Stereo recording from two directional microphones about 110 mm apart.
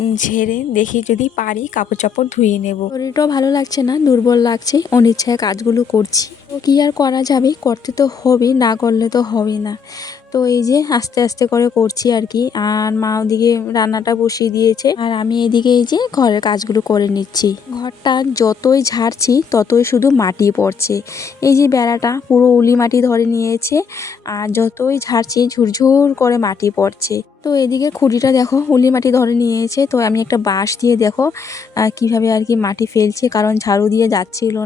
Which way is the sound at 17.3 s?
40° left (ahead or behind).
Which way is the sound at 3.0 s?
35° left (ahead or behind).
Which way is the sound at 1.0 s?
90° left.